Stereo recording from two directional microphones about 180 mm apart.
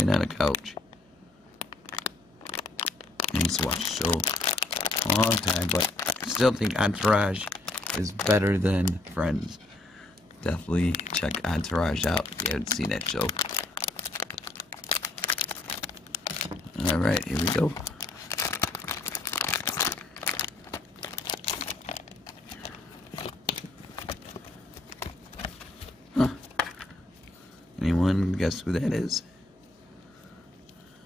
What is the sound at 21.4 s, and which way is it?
Crumpling, 35° left (ahead or behind).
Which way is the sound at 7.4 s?
5° left (ahead or behind).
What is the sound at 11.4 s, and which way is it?
Speech, 5° left (ahead or behind).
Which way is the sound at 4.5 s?
30° left (ahead or behind).